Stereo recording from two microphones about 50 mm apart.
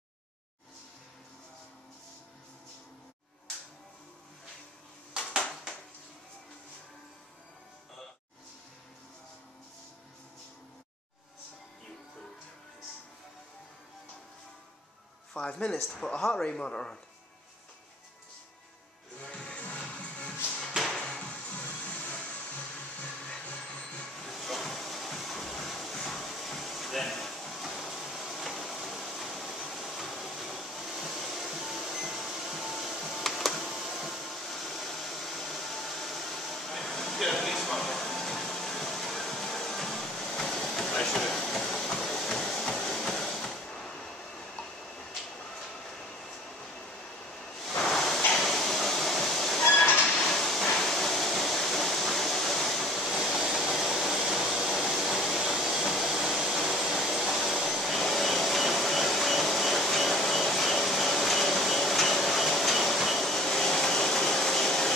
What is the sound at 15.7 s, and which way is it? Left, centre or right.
A man's voice, centre.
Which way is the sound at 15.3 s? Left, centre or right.
Centre.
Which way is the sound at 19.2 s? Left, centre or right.
Left.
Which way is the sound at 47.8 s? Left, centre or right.
Centre.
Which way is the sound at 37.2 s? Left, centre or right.
Centre.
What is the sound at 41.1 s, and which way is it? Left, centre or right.
Train, centre.